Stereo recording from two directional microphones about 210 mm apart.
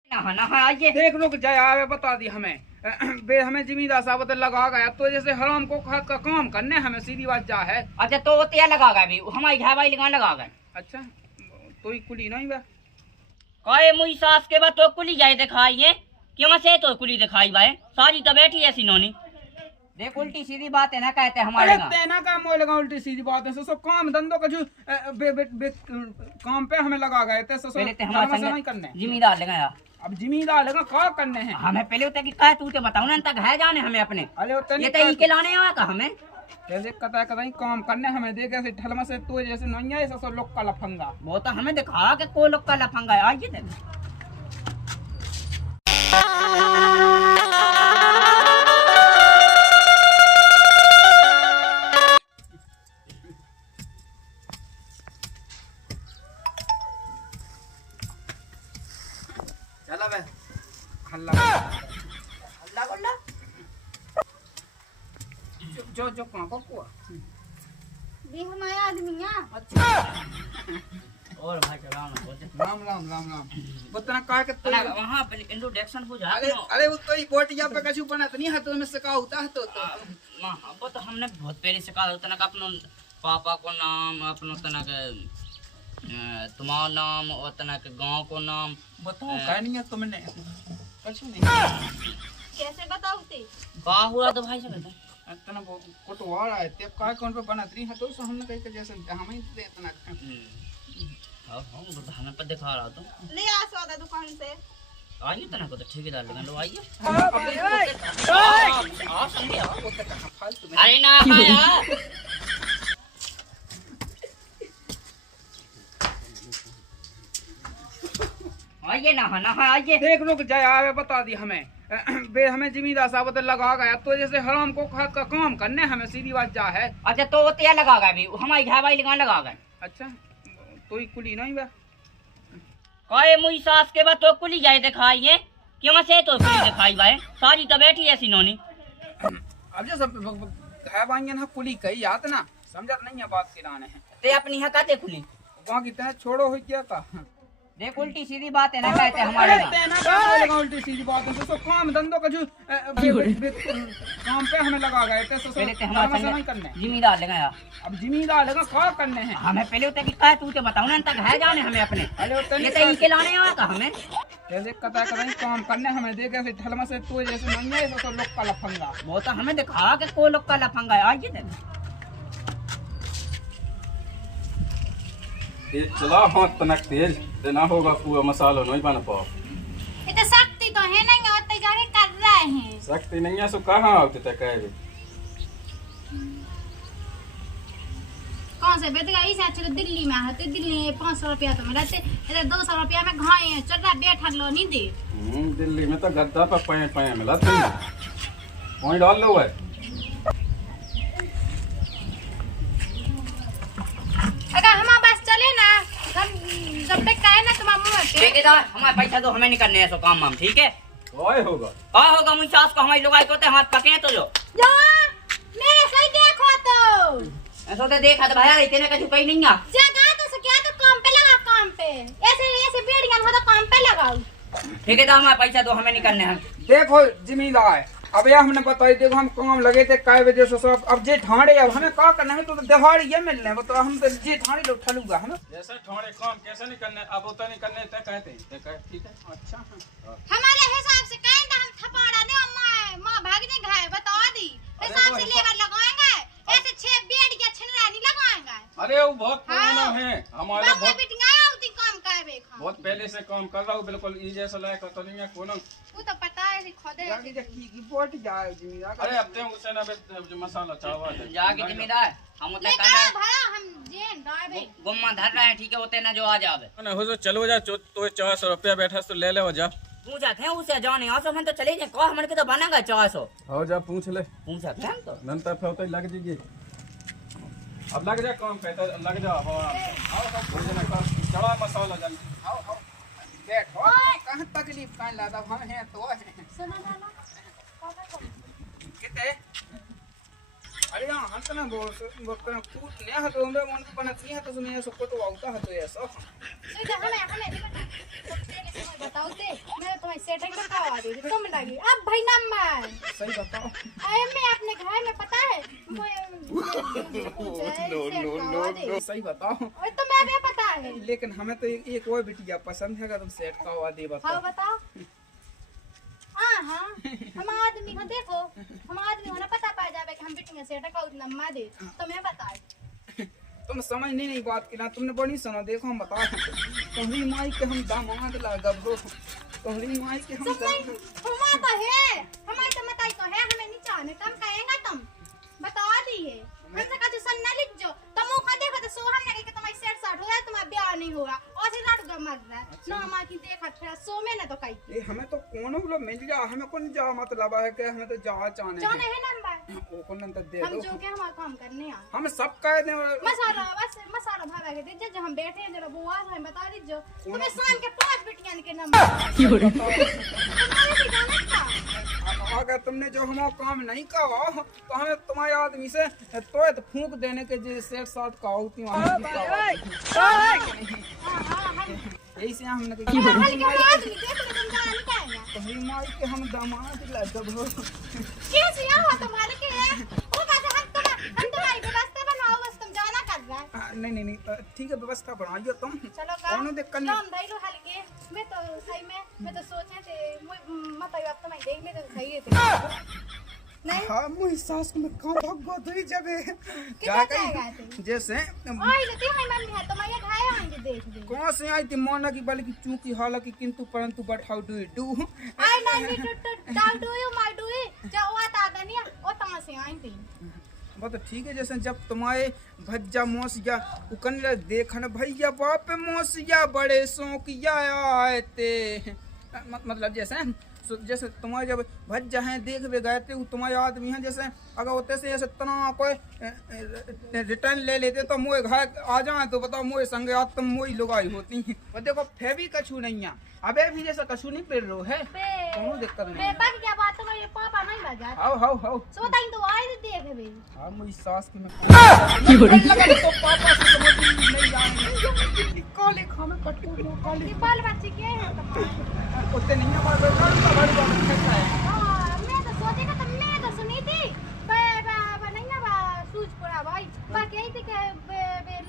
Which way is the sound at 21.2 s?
40° left (ahead or behind).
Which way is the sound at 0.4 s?
10° left (ahead or behind).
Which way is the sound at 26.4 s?
50° left (ahead or behind).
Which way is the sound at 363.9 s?
5° left (ahead or behind).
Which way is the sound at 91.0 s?
Centre (ahead or behind).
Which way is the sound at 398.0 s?
5° left (ahead or behind).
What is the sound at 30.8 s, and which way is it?
Speech, 50° left (ahead or behind).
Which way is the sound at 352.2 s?
5° left (ahead or behind).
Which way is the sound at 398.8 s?
5° right (ahead or behind).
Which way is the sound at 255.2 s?
45° left (ahead or behind).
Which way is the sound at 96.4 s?
10° left (ahead or behind).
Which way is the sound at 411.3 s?
5° left (ahead or behind).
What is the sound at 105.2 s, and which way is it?
Speech, 10° left (ahead or behind).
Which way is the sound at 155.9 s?
15° left (ahead or behind).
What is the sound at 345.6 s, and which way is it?
Speech, 40° left (ahead or behind).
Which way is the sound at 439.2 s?
10° left (ahead or behind).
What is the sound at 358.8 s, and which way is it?
Speech, centre (ahead or behind).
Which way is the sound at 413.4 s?
5° left (ahead or behind).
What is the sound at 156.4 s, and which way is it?
Speech, centre (ahead or behind).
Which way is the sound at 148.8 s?
Centre (ahead or behind).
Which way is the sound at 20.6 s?
10° left (ahead or behind).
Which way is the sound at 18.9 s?
20° right (ahead or behind).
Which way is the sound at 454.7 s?
15° left (ahead or behind).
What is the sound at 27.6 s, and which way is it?
A woman's voice, 40° left (ahead or behind).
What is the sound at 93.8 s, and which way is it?
Speech, 10° left (ahead or behind).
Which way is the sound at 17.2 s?
20° right (ahead or behind).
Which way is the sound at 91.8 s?
Centre (ahead or behind).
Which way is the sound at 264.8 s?
10° left (ahead or behind).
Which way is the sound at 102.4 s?
10° left (ahead or behind).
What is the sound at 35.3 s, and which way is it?
Speech, 50° left (ahead or behind).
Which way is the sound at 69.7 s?
Centre (ahead or behind).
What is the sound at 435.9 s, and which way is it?
A woman's voice, 10° left (ahead or behind).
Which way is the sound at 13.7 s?
20° right (ahead or behind).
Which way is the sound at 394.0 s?
15° left (ahead or behind).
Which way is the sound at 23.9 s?
50° left (ahead or behind).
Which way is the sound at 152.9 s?
Centre (ahead or behind).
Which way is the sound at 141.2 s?
5° left (ahead or behind).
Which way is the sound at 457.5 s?
15° left (ahead or behind).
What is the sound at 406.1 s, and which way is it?
A child's voice, 10° right (ahead or behind).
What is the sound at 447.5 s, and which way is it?
A woman's voice, 10° left (ahead or behind).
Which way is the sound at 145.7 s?
10° left (ahead or behind).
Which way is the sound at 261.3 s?
10° left (ahead or behind).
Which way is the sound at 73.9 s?
10° left (ahead or behind).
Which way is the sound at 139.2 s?
10° left (ahead or behind).